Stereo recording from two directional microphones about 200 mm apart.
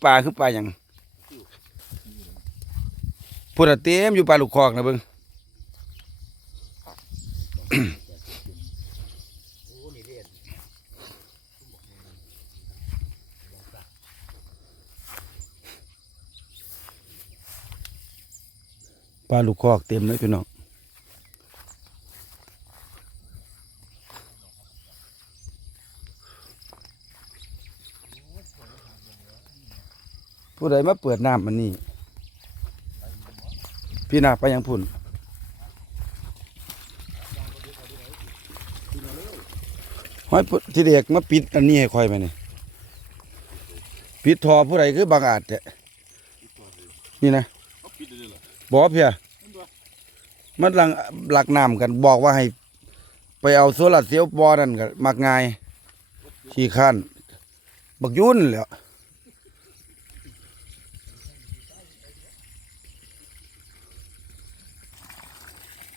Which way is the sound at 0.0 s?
10° right (ahead or behind).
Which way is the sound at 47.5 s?
40° right (ahead or behind).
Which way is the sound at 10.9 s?
20° right (ahead or behind).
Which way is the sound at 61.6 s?
45° left (ahead or behind).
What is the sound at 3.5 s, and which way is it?
Speech, centre (ahead or behind).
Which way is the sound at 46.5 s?
40° right (ahead or behind).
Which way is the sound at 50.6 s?
35° right (ahead or behind).